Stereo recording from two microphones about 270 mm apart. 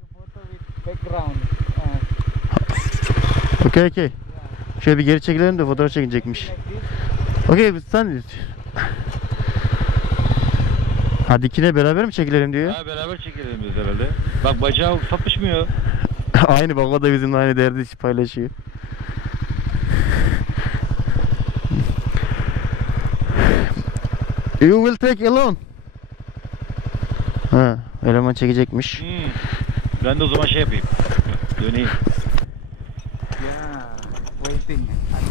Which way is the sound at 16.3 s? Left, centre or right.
Left.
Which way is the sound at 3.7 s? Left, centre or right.
Left.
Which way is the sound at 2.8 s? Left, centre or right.
Left.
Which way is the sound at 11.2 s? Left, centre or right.
Left.